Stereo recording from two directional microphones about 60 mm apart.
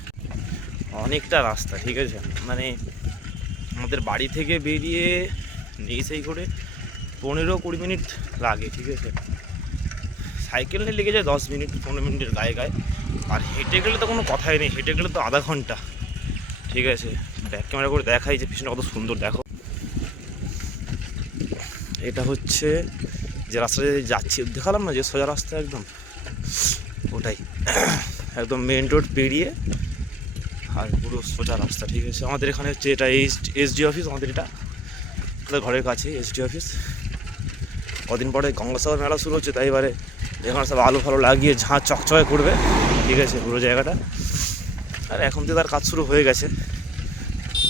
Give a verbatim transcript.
অনেকটা রাস্তা, ঠিক আছে, মানে আমাদের বাড়ি থেকে বেরিয়ে নিয়ে সেই করে পনেরো কুড়ি মিনিট লাগে, ঠিক আছে। সাইকেল নিয়ে লেগে যায় দশ মিনিট পনেরো মিনিটের গায়ে গায়ে, আর হেঁটে গেলে তো কোনো কথাই নেই, হেঁটে গেলে তো আধা ঘন্টা, ঠিক আছে। ব্যাক ক্যামেরা করে দেখাই যে পিছনে কত সুন্দর, দেখো। এটা হচ্ছে যে রাস্তায় যাচ্ছি, দেখালাম না যে সোজা রাস্তা একদম, ওটাই একদম মেন রোড পেরিয়ে আর পুরো সোজা রাস্তা, ঠিক আছে। আমাদের এখানে হচ্ছে এটা এসডি অফিস, আমাদের এটা আমাদের ঘরের কাছে এসডি অফিস। কদিন পরে গঙ্গাসাগর মেলা শুরু হচ্ছে, তাই এবারে এখানে সব আলো ফালো লাগিয়ে ঝাঁ চকচকে করবে, ঠিক আছে, পুরো জায়গাটা। আর এখন তো তার কাজ শুরু হয়ে গেছে,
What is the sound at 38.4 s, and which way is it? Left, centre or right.
Speech, left.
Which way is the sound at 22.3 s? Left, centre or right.
Left.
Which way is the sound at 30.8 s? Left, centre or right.
Left.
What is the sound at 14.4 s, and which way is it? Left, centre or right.
Speech, centre.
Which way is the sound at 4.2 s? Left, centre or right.
Left.